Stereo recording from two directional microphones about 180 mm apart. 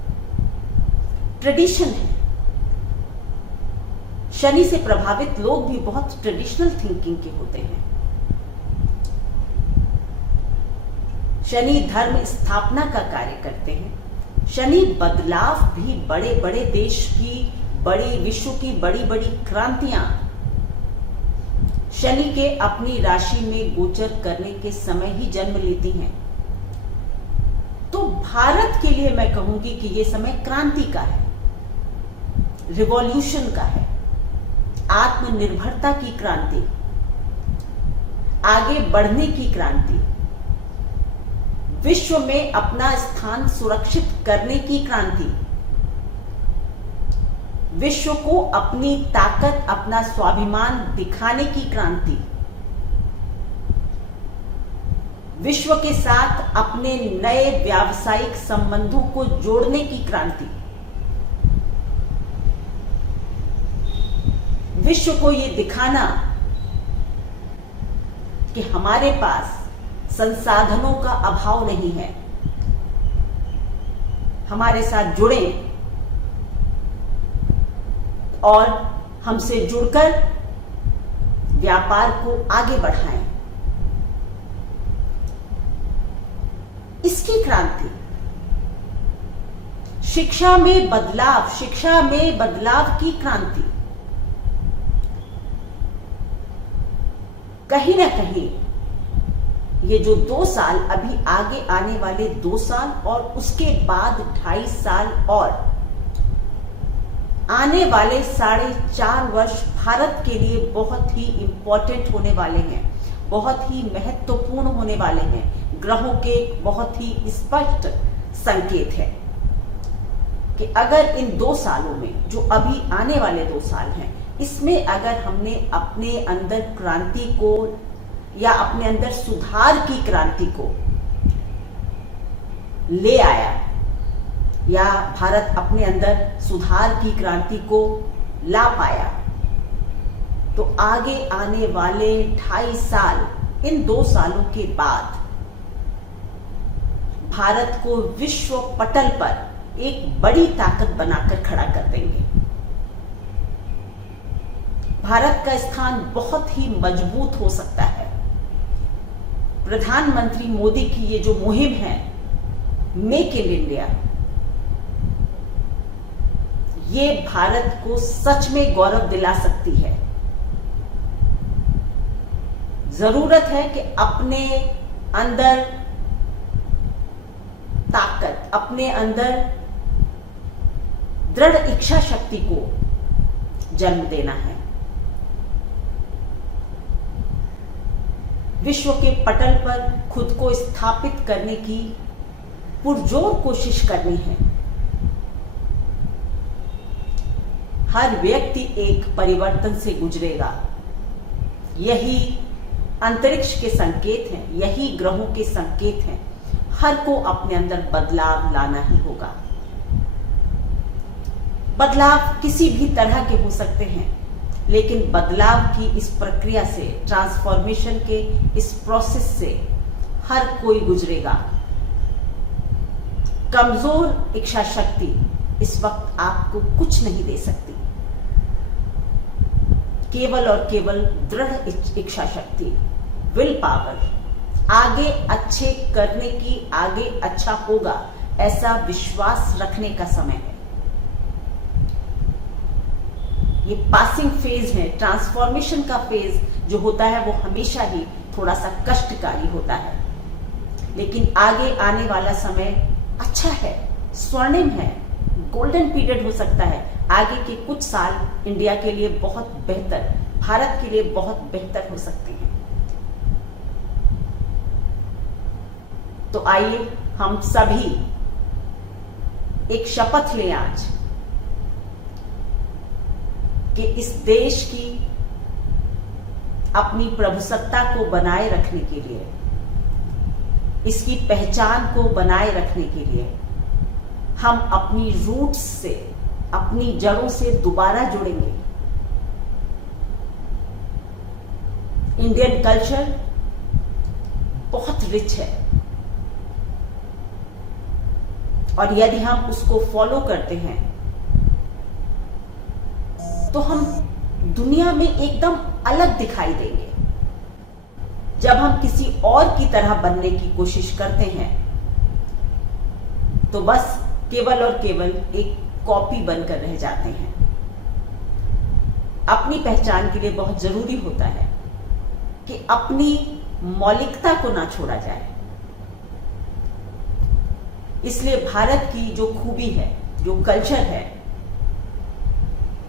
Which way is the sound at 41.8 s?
15° right (ahead or behind).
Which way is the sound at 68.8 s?
15° right (ahead or behind).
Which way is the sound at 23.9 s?
15° right (ahead or behind).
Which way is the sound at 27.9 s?
15° right (ahead or behind).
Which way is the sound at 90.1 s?
15° right (ahead or behind).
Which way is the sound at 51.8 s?
15° right (ahead or behind).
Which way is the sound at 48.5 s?
15° right (ahead or behind).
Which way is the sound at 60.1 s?
15° right (ahead or behind).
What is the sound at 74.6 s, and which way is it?
A woman's voice, 15° right (ahead or behind).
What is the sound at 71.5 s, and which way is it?
A woman's voice, 15° right (ahead or behind).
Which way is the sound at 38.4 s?
15° right (ahead or behind).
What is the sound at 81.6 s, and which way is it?
A woman's voice, 15° right (ahead or behind).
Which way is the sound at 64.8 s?
15° right (ahead or behind).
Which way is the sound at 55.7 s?
20° right (ahead or behind).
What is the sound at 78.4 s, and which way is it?
A woman's voice, 15° right (ahead or behind).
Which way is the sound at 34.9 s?
15° right (ahead or behind).